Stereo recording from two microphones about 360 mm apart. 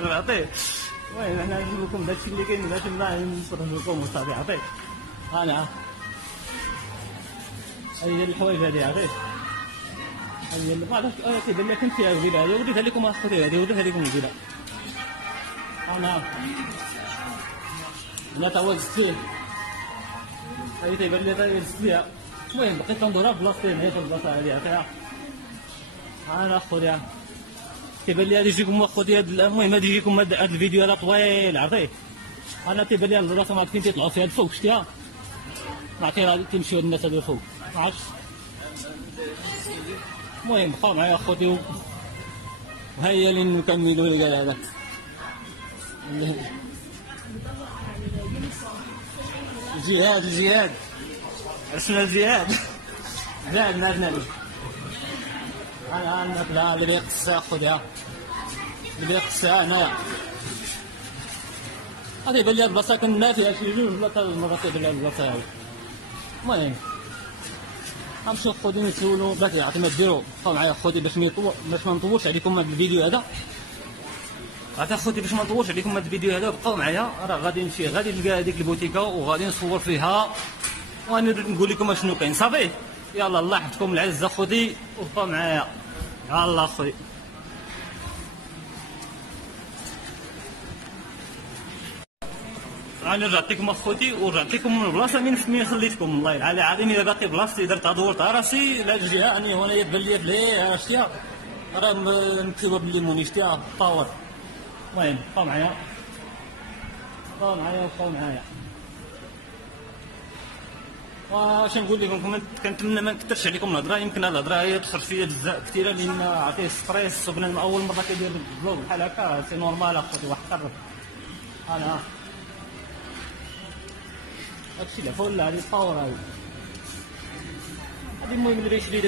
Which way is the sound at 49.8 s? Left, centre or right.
Centre.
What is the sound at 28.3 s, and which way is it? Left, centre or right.
A man's voice, right.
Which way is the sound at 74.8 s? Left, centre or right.
Centre.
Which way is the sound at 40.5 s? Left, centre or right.
Centre.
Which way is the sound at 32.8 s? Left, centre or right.
Right.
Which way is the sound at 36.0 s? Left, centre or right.
Centre.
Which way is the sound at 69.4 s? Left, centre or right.
Centre.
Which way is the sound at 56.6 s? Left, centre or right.
Centre.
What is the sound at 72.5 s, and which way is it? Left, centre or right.
Speech, centre.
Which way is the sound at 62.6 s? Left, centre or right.
Centre.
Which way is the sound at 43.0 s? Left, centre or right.
Centre.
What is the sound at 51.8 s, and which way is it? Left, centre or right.
Speech, centre.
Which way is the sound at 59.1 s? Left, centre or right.
Centre.